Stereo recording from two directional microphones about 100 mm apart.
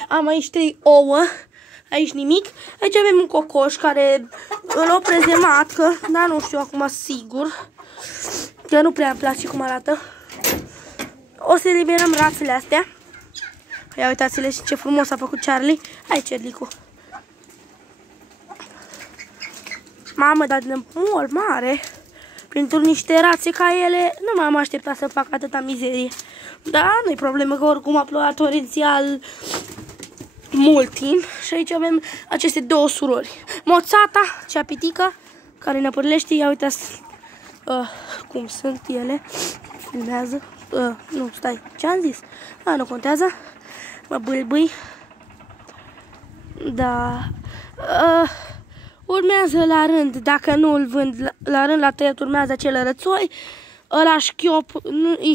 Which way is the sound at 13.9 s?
15° left (ahead or behind).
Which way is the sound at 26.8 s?
35° left (ahead or behind).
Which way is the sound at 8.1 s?
25° left (ahead or behind).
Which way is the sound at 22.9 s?
25° left (ahead or behind).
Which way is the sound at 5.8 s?
25° left (ahead or behind).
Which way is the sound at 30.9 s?
15° left (ahead or behind).